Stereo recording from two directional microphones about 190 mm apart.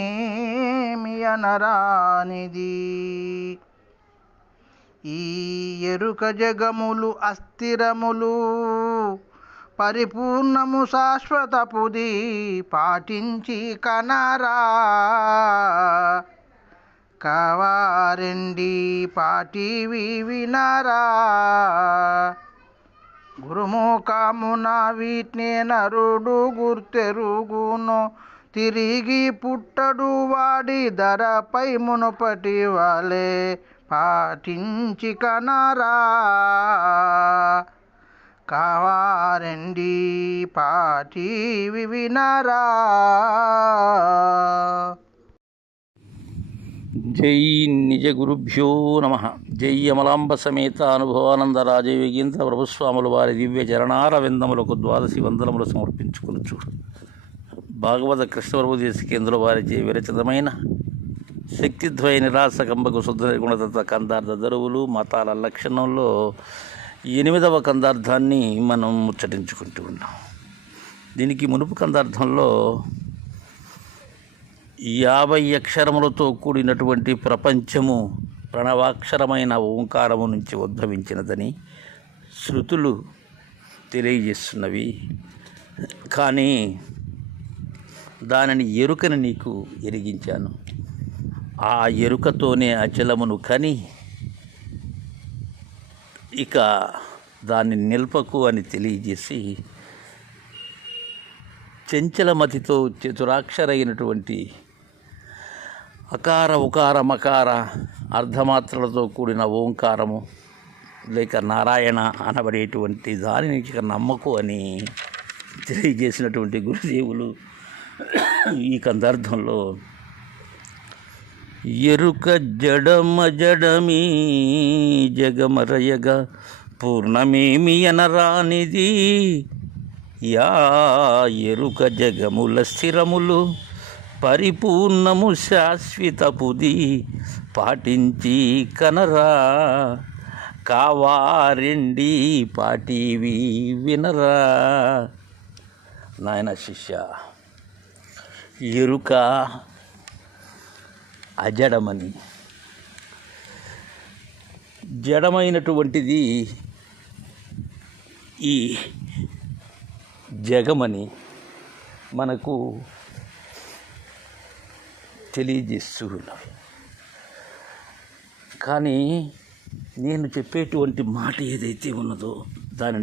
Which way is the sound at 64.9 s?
40° right (ahead or behind).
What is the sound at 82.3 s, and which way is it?
Speech, 30° right (ahead or behind).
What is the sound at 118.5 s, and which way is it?
Speech, 45° right (ahead or behind).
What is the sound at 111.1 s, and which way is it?
Speech, 35° right (ahead or behind).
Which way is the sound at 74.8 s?
35° right (ahead or behind).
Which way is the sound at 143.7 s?
30° right (ahead or behind).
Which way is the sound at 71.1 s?
45° right (ahead or behind).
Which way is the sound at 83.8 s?
45° right (ahead or behind).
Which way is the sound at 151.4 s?
30° right (ahead or behind).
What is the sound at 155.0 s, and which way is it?
Speech, 30° right (ahead or behind).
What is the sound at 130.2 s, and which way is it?
Speech, 40° right (ahead or behind).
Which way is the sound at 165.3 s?
5° right (ahead or behind).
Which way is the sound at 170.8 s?
20° right (ahead or behind).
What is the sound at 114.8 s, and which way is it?
Speech, 50° right (ahead or behind).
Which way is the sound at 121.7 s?
50° right (ahead or behind).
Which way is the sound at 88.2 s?
45° right (ahead or behind).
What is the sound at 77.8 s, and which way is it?
Speech, 25° right (ahead or behind).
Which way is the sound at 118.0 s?
60° right (ahead or behind).